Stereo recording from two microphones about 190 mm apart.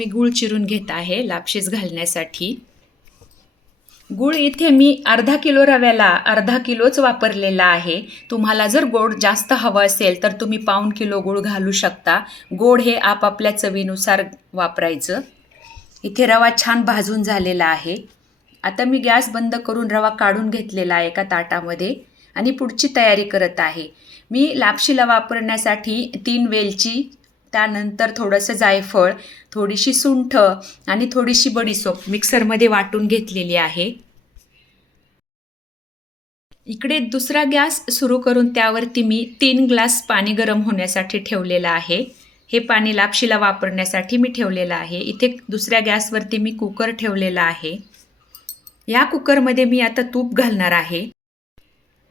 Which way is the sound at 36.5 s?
Centre (ahead or behind).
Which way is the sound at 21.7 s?
15° right (ahead or behind).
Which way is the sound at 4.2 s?
10° left (ahead or behind).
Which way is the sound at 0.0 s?
Centre (ahead or behind).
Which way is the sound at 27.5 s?
5° left (ahead or behind).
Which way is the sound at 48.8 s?
5° left (ahead or behind).